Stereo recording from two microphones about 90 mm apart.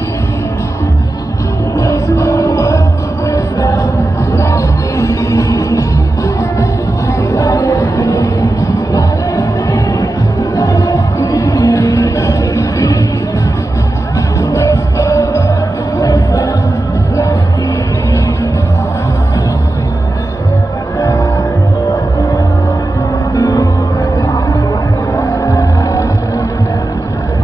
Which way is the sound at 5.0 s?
40° left (ahead or behind).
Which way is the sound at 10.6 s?
40° left (ahead or behind).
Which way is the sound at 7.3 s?
40° left (ahead or behind).